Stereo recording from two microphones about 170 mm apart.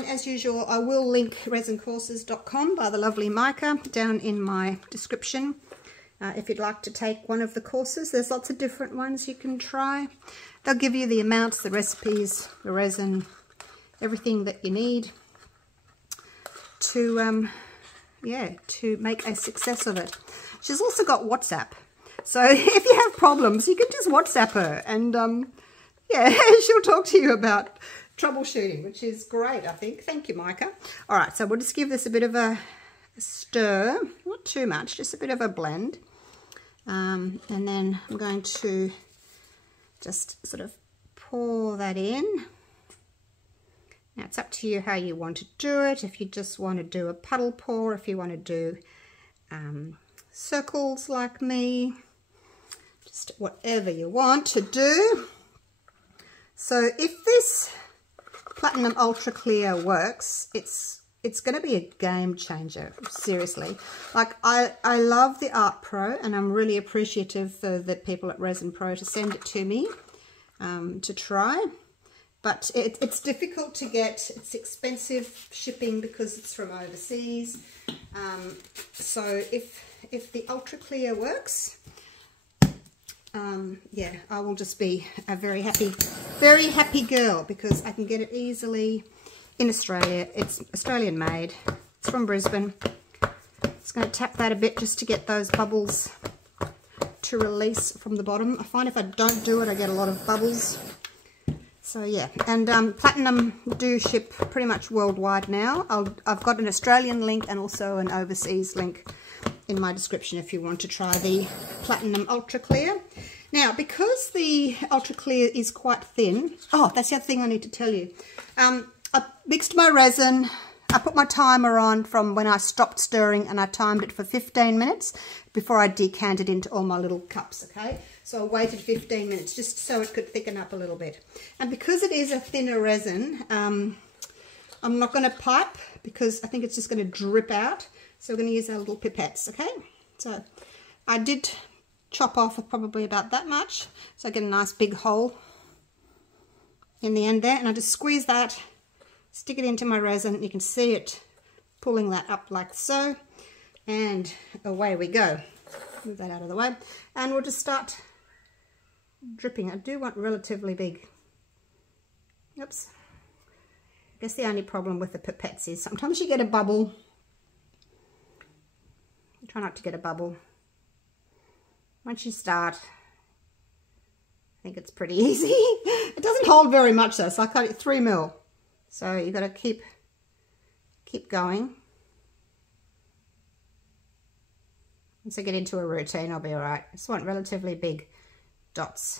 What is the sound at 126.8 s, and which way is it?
A woman's voice, 35° left (ahead or behind).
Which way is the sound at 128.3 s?
90° left.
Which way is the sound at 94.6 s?
5° left (ahead or behind).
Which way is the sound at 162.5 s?
10° left (ahead or behind).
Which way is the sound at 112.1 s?
45° left (ahead or behind).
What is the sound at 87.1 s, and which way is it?
A woman's voice, 50° left (ahead or behind).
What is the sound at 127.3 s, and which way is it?
Speech, 75° left (ahead or behind).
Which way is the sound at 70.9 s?
30° left (ahead or behind).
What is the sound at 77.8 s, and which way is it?
Finger snapping, 90° left.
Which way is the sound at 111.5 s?
10° left (ahead or behind).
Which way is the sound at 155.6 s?
25° left (ahead or behind).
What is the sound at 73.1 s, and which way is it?
Speech, 55° left (ahead or behind).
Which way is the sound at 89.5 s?
15° left (ahead or behind).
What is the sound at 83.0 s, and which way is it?
Speech, 60° left (ahead or behind).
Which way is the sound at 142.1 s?
35° left (ahead or behind).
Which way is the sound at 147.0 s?
35° left (ahead or behind).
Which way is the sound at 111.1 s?
30° left (ahead or behind).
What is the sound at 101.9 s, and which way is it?
Speech, 20° left (ahead or behind).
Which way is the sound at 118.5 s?
65° left (ahead or behind).